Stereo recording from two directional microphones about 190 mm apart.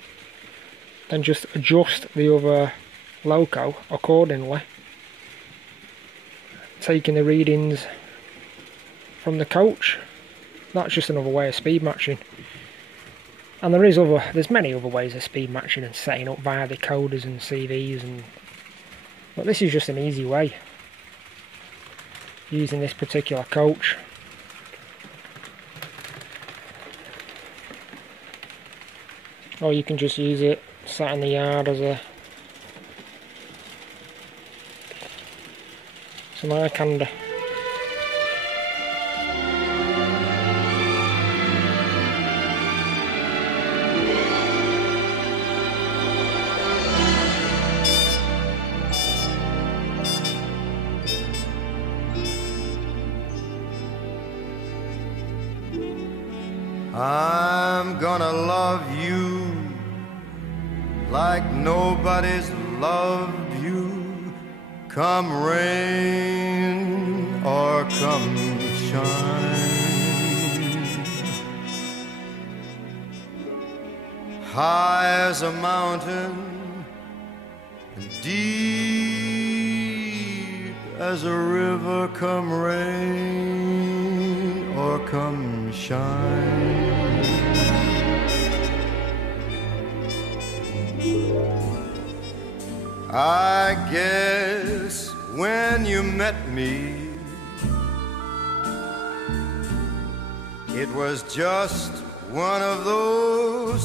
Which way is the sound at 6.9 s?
5° right (ahead or behind).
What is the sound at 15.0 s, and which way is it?
Speech, 5° right (ahead or behind).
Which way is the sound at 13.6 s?
Centre (ahead or behind).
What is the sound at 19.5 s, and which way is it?
Speech, 15° left (ahead or behind).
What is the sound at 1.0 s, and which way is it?
Speech, 5° right (ahead or behind).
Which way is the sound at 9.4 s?
5° right (ahead or behind).